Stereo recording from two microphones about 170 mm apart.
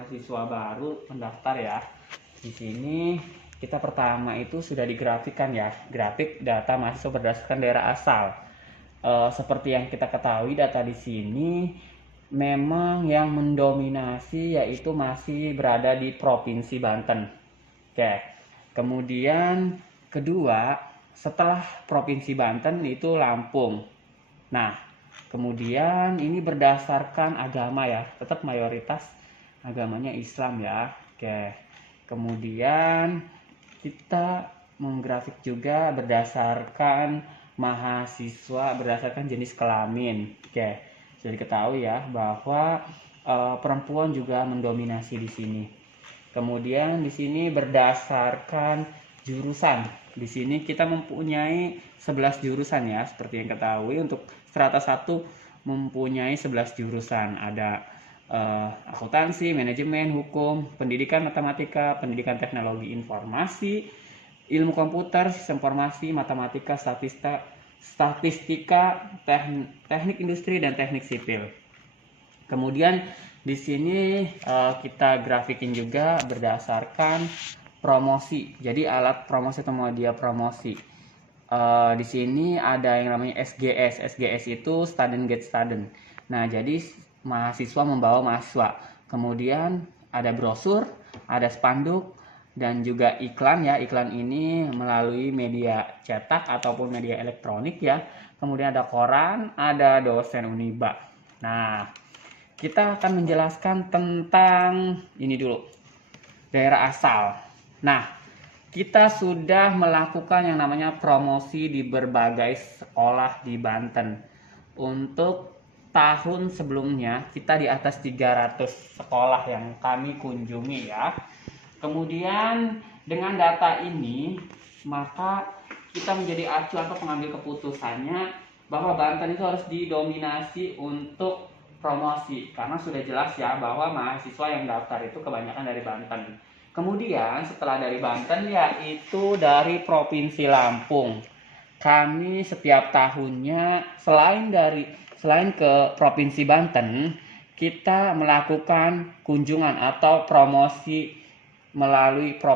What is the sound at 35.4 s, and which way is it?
Speech, 55° right (ahead or behind).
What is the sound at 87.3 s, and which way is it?
A man's voice, 55° right (ahead or behind).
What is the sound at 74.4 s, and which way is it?
Speech, 50° right (ahead or behind).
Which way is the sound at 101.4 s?
65° right (ahead or behind).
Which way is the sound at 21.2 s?
40° right (ahead or behind).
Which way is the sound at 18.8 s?
55° right (ahead or behind).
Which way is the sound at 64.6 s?
65° right (ahead or behind).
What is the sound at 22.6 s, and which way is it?
Speech, 60° right (ahead or behind).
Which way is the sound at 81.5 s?
65° right (ahead or behind).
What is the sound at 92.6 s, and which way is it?
A man's voice, 70° right (ahead or behind).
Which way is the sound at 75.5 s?
60° right (ahead or behind).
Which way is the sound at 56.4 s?
60° right (ahead or behind).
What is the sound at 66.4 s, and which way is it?
Speech, 55° right (ahead or behind).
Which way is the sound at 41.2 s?
45° right (ahead or behind).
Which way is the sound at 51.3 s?
55° right (ahead or behind).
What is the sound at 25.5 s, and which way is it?
Speech, 45° right (ahead or behind).